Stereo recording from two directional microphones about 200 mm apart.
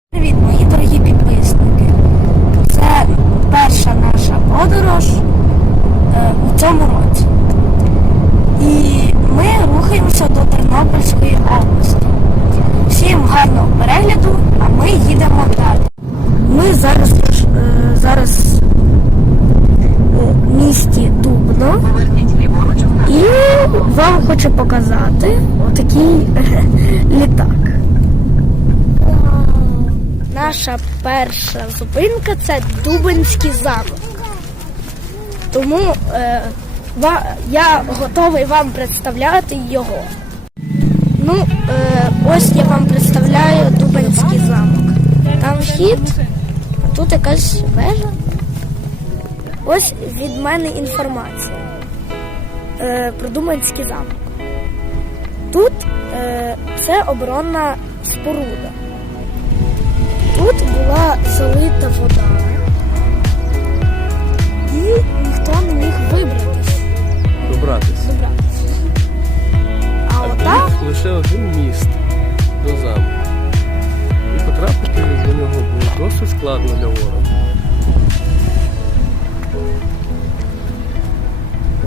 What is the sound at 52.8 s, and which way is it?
Speech, 10° right (ahead or behind).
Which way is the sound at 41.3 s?
5° right (ahead or behind).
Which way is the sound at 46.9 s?
5° right (ahead or behind).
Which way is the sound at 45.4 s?
Centre (ahead or behind).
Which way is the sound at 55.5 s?
10° right (ahead or behind).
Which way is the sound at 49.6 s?
10° right (ahead or behind).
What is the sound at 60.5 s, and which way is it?
Speech, 15° right (ahead or behind).